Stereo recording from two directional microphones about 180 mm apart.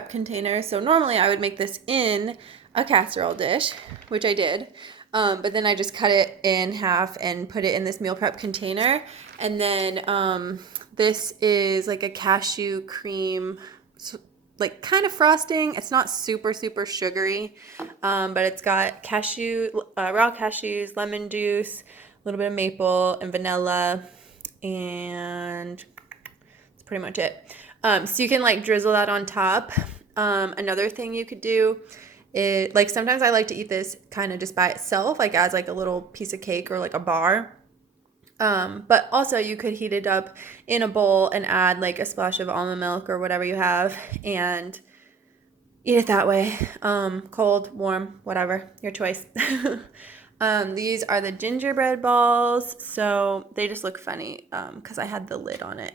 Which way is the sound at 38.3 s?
15° right (ahead or behind).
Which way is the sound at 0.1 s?
40° right (ahead or behind).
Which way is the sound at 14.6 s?
25° right (ahead or behind).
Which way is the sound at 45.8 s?
15° right (ahead or behind).